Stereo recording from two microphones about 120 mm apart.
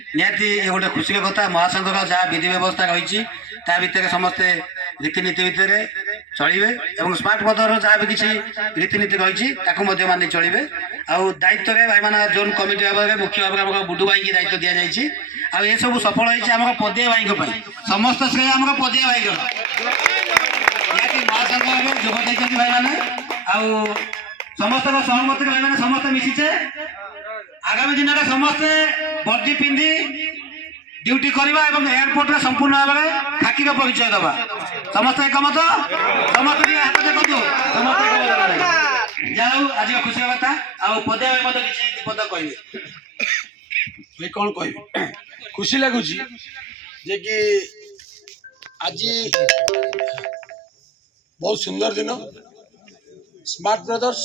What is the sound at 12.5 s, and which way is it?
A man's voice, 90° left.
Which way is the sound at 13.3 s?
90° left.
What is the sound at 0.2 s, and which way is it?
A man's voice, 70° left (ahead or behind).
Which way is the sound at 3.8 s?
30° left (ahead or behind).